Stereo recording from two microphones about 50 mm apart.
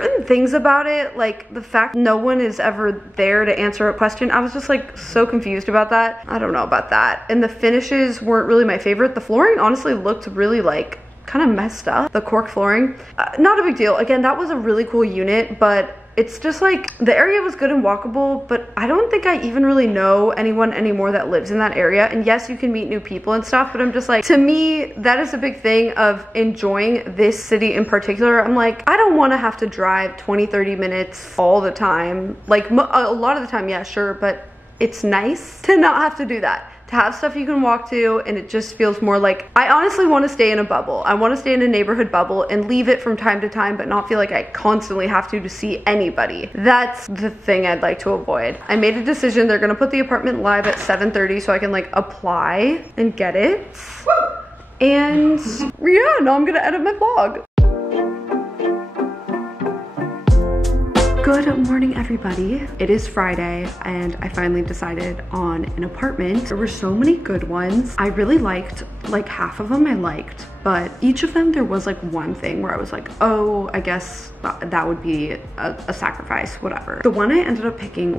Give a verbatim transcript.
certain things about it, like the fact no one is ever there to answer a question. I was just like so confused about that. I don't know about that. And the finishes weren't really my favorite. The flooring honestly looked really like kind of messed up. The cork flooring, uh, not a big deal. Again, that was a really cool unit, but it's just like the area was good and walkable, but I don't think I even really know anyone anymore that lives in that area. And yes, you can meet new people and stuff, but I'm just like, to me, that is a big thing of enjoying this city in particular. I'm like, I don't want to have to drive twenty, thirty minutes all the time. Like a lot of the time, yeah, sure, but it's nice to not have to do that. To have stuff you can walk to, and it just feels more like, I honestly want to stay in a bubble. I want to stay in a neighborhood bubble and leave it from time to time, but not feel like I constantly have to to see anybody. That's the thing I'd like to avoid. I made a decision. They're gonna put the apartment live at seven thirty so I can like apply and get it. And yeah, now I'm gonna edit my vlog. Good morning, everybody. It is Friday and I finally decided on an apartment. There were so many good ones. I really liked, like half of them I liked, but each of them there was like one thing where I was like, oh, I guess that would be a, a sacrifice, whatever. The one I ended up picking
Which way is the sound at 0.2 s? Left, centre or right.
Centre.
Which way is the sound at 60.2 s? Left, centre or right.
Centre.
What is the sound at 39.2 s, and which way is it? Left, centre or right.
A woman's voice, centre.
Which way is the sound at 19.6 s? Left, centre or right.
Centre.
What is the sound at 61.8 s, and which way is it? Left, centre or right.
Speech, centre.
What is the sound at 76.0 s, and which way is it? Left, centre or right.
Speech, centre.